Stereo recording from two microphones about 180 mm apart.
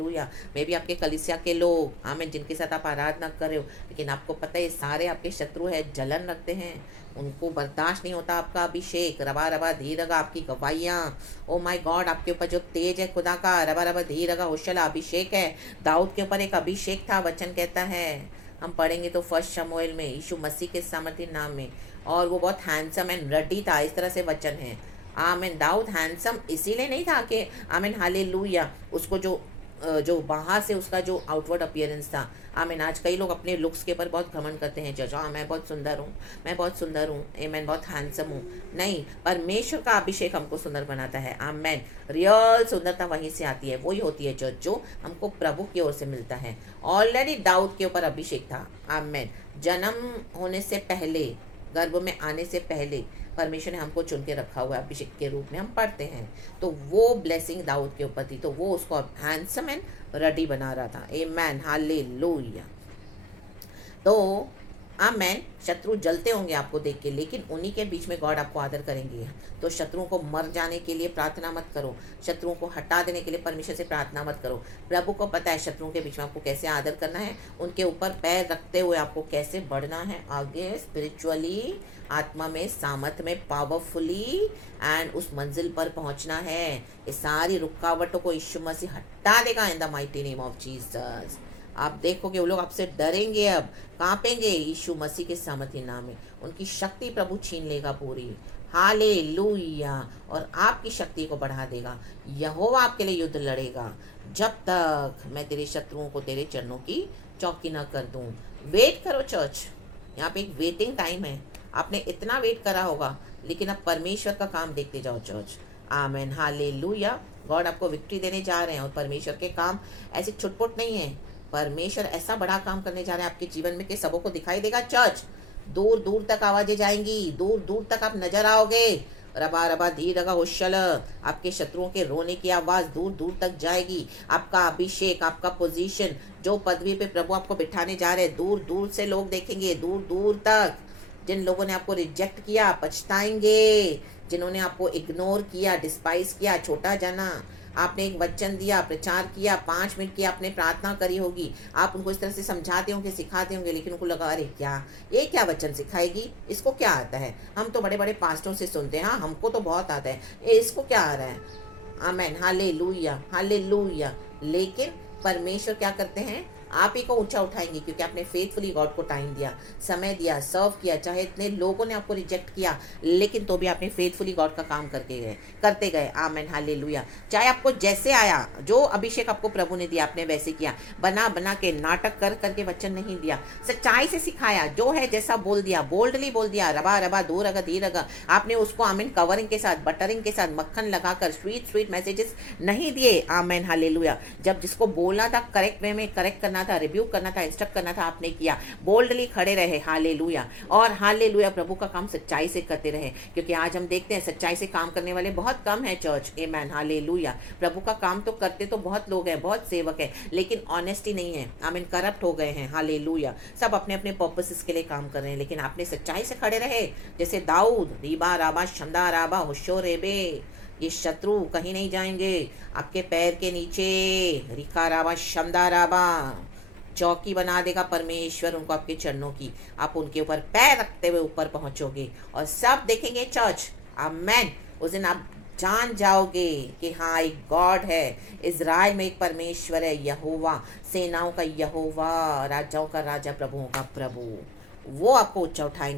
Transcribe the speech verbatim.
मे भी आपके कलीसिया के लोग, आमीन, जिनके साथ आप आराधना कर रहे हो, लेकिन आपको पता है सारे आपके शत्रु है, जलन रखते हैं, उनको बर्दाश्त नहीं होता आपका अभिषेक, रबा रबा धीरगा, आपकी गवाहियाँ, ओ माय गॉड, आपके ऊपर जो तेज है खुदा का, रबा रबा धीरगा, होशला अभिषेक है। दाऊद के ऊपर एक अभिषेक था, वचन कहता है, हम पढ़ेंगे तो फर्स्ट शमूएल में, यीशु मसीह के सामर्थी नाम में, और वो बहुत हैंडसम एंड रडी था, इस तरह से वचन है। आमीन। दाऊद हैंडसम इसीलिए नहीं था कि आमीन हालेलुया, उसको जो जो बाहर से उसका जो आउटवर्ड अपीयरेंस था, आमीन। आज कई लोग अपने लुक्स के ऊपर बहुत घमंड करते हैं, जज, हाँ मैं बहुत सुंदर हूँ, मैं बहुत सुंदर हूँ, ए मैं बहुत हैंडसम हूँ। नहीं, परमेश्वर का अभिषेक हमको सुंदर बनाता है, आमीन। रियल सुंदरता वहीं से आती है, वही होती है जज, जो हमको प्रभु की ओर से मिलता है। ऑलरेडी दाऊद के ऊपर अभिषेक था, आमीन। जन्म होने से पहले, गर्भ में आने से पहले परमेश्वर ने हमको चुन के रखा हुआ है, अभिषेक के रूप में हम पढ़ते हैं। तो वो ब्लेसिंग दाऊद के ऊपर थी, तो वो उसको हैंडसम एंड रडी बना रहा था। आमेन, हालेलुया। तो आमेन। शत्रु जलते होंगे आपको देख के, लेकिन उन्हीं के बीच में गॉड आपको आदर करेंगे। तो शत्रुओं को मर जाने के लिए प्रार्थना मत करो, शत्रुओं को हटा देने के लिए परमेश्वर से प्रार्थना मत करो। प्रभु को पता है शत्रुओं के बीच में आपको कैसे आदर करना है, उनके ऊपर पैर रखते हुए आपको कैसे बढ़ना है आगे स्पिरिचुअली, आत्मा में, सामर्थ में, पावरफुली, एंड उस मंजिल पर पहुंचना है। ये सारी रुकावटों को यीशु मसीह हटा देगा in the mighty name of Jesus. आप देखोगे वो लोग आपसे डरेंगे, अब कांपेंगे यीशु मसीह के सामर्थी नाम में। उनकी शक्ति प्रभु छीन लेगा पूरी, हालेलुया, और आपकी शक्ति को बढ़ा देगा। यहोवा आपके लिए युद्ध लड़ेगा जब तक मैं तेरे शत्रुओं को तेरे चरणों की चौकी न कर दूं। वेट करो चर्च, यहाँ पे एक वेटिंग टाइम है। आपने इतना वेट करा होगा, लेकिन अब परमेश्वर का काम देखते जाओ चर्च। आमेन, हालेलुया। गॉड आपको विक्ट्री देने जा रहे हैं, और परमेश्वर के काम ऐसे छुटपुट नहीं है। परमेश्वर ऐसा बड़ा काम करने जा रहे हैं आपके जीवन में कि सबों को दिखाई देगा चर्च। दूर दूर तक आवाजें जाएंगी, दूर दूर तक आप नजर आओगे। रबा रबा धी रगा होशल, आपके शत्रुओं के रोने की आवाज दूर दूर तक जाएगी। आपका अभिषेक, आपका पोजीशन, जो पदवी पे प्रभु आपको बिठाने जा रहे हैं, दूर दूर से लोग देखेंगे, दूर दूर तक। जिन लोगों ने आपको रिजेक्ट किया पछताएंगे, जिन्होंने आपको इग्नोर किया, डिस्पाइस किया, छोटा जाना, आपने एक वचन दिया, प्रचार किया, पाँच मिनट की आपने प्रार्थना करी होगी, आप उनको इस तरह से समझाते होंगे, सिखाते होंगे, लेकिन उनको लगा अरे क्या ये क्या वचन सिखाएगी, इसको क्या आता है, हम तो बड़े बड़े पास्टरों से सुनते हैं, हाँ हमको तो बहुत आता है, ये इसको क्या आ रहा है। आमेन, हालेलुया, हालेलुया। लेकिन परमेश्वर क्या करते हैं, आप ही को ऊंचा उठाएंगे, क्योंकि आपने फेथफुली गॉड को टाइम दिया, समय दिया, सर्व किया। चाहे इतने लोगों ने आपको रिजेक्ट किया, लेकिन तो भी आपने फेथफुली गॉड का काम करके गए करते गए। आमेन, हालेलुया। चाहे आपको जैसे आया, जो अभिषेक आपको प्रभु ने दिया, आपने वैसे किया। बना बना के, नाटक कर करके वचन नहीं दिया, सच्चाई से सिखाया, जो है जैसा बोल दिया, बोल्डली बोल दिया। रबा रबा दूर रगा धी रगा, आपने उसको आमीन कवरिंग के साथ, बटरिंग के साथ, मक्खन लगाकर स्वीट स्वीट मैसेजेस नहीं दिए। आमेन, हालेलुया। जब जिसको बोलना था करेक्ट वे में करेक्ट करना था, रिव्यू करना था, इंस्ट्रक्ट करना था, आपने किया। बोल्डली खड़े रहे, हालेलुया। और हालेलुया, प्रभु का काम सच्चाई से करते रहे, क्योंकि आज हम देखते हैं सच्चाई से काम करने वाले बहुत कम है चर्च। आमेन, हालेलुया। प्रभु का काम तो करते तो बहुत लोग हैं, बहुत सेवक हैं, लेकिन ऑनेस्टी नहीं है। आमीन, करप्ट हो गए हैं। हालेलुया। सब अपने अपने पर्पसेस के लिए काम कर रहे हैं, लेकिन आपने सच्चाई से खड़े रहे, जैसे दाऊद। रीबा राबा शंदा राबा होशो रेबे, ये शत्रु कहीं नहीं जाएंगे आपके पैर के नीचे। रिका राबा शंदा राबा, चौकी बना देगा परमेश्वर उनको आपके चरणों की। आप उनके ऊपर पैर रखते हुए ऊपर पहुंचोगे, और सब देखेंगे चर्च। आमेन। उस दिन आप जान जाओगे कि हाँ एक गॉड है, इज़राइल में एक परमेश्वर है, यहोवा, सेनाओं का यहोवा, राजाओं का राजा, प्रभुओं का प्रभु। वो आपको ऊंचा उठाएंगे।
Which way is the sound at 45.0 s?
20° left (ahead or behind).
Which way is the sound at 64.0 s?
15° left (ahead or behind).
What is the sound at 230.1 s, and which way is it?
A woman's voice, 15° left (ahead or behind).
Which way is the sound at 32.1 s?
20° left (ahead or behind).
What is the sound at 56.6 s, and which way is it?
Speech, 20° left (ahead or behind).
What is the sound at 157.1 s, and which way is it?
A woman's voice, 20° left (ahead or behind).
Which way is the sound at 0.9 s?
15° left (ahead or behind).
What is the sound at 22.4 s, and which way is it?
A woman's voice, 20° left (ahead or behind).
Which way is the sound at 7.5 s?
20° left (ahead or behind).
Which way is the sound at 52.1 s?
20° left (ahead or behind).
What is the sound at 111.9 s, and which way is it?
A man's voice, 15° left (ahead or behind).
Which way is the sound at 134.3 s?
20° left (ahead or behind).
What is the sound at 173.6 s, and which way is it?
Speech, 10° left (ahead or behind).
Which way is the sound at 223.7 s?
15° left (ahead or behind).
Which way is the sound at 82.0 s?
15° left (ahead or behind).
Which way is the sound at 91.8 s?
20° left (ahead or behind).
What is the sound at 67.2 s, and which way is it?
A woman's voice, 20° left (ahead or behind).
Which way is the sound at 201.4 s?
10° left (ahead or behind).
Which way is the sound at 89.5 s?
15° left (ahead or behind).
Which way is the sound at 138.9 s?
15° left (ahead or behind).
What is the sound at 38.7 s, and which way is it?
A woman's voice, 15° left (ahead or behind).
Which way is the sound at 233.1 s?
15° left (ahead or behind).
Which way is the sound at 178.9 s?
Centre (ahead or behind).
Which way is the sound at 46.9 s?
20° left (ahead or behind).